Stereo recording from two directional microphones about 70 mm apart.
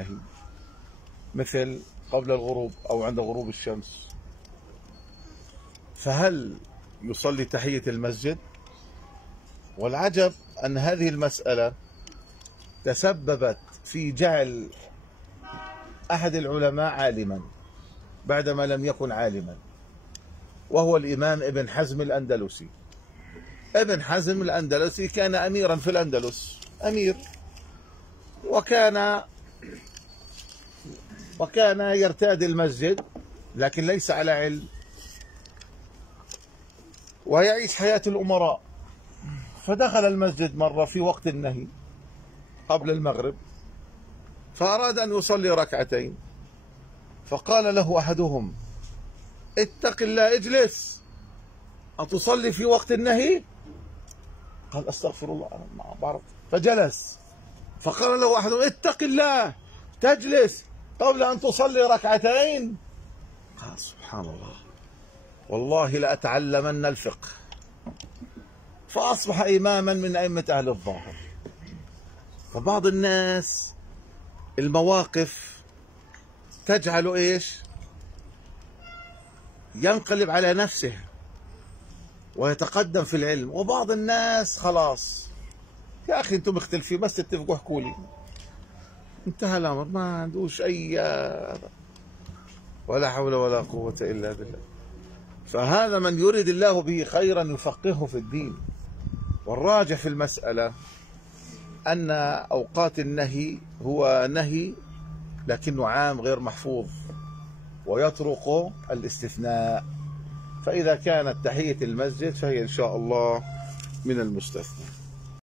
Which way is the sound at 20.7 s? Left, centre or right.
Left.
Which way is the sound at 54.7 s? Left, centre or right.
Left.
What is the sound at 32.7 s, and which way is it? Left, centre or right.
A man's voice, left.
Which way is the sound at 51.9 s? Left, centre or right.
Left.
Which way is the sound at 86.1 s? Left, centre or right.
Left.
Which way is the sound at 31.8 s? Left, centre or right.
Left.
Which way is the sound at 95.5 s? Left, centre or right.
Left.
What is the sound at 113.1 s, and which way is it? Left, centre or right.
Speech, centre.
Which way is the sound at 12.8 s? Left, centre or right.
Left.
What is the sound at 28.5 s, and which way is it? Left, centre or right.
A man's voice, left.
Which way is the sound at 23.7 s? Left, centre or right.
Left.